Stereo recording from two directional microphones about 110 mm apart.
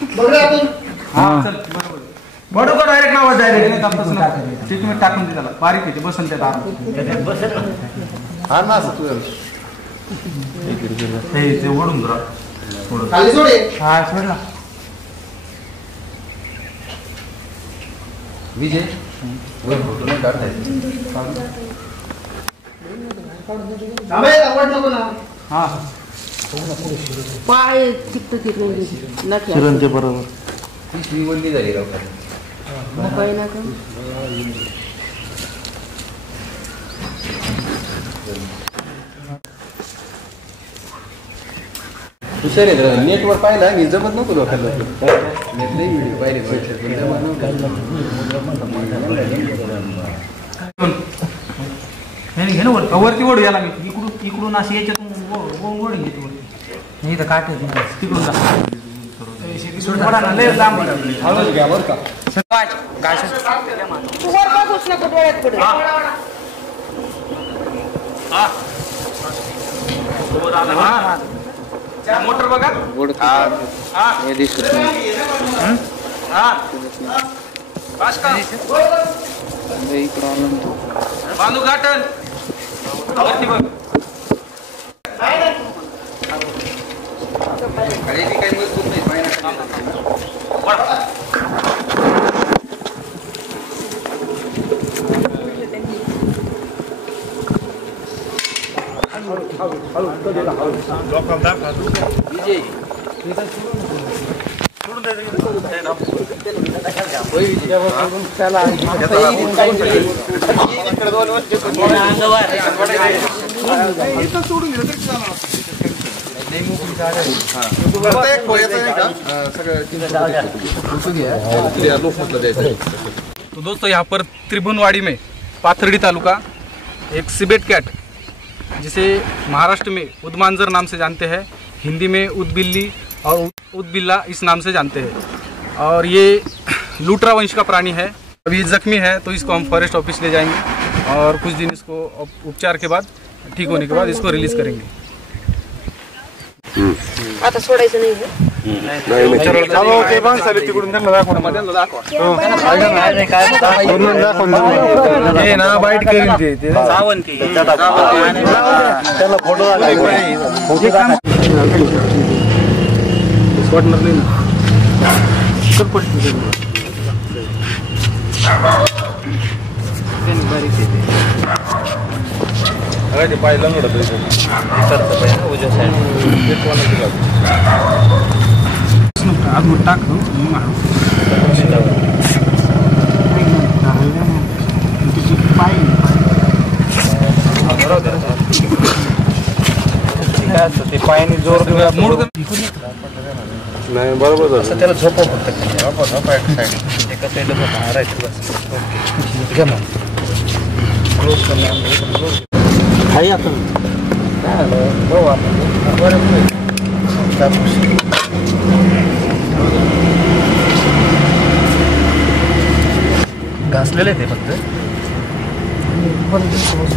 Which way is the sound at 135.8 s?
5° left (ahead or behind).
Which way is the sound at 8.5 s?
45° right (ahead or behind).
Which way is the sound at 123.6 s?
5° left (ahead or behind).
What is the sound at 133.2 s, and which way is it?
Speech, centre (ahead or behind).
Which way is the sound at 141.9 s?
Centre (ahead or behind).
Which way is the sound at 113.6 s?
40° left (ahead or behind).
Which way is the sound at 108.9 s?
35° left (ahead or behind).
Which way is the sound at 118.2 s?
35° left (ahead or behind).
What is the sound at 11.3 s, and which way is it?
A man's voice, 25° left (ahead or behind).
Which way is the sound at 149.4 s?
15° left (ahead or behind).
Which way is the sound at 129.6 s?
5° left (ahead or behind).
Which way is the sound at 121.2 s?
45° left (ahead or behind).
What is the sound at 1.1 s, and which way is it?
A man's voice, 30° left (ahead or behind).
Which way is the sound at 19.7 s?
35° right (ahead or behind).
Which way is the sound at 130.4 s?
5° left (ahead or behind).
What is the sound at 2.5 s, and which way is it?
A man's voice, 20° left (ahead or behind).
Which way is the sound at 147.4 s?
5° right (ahead or behind).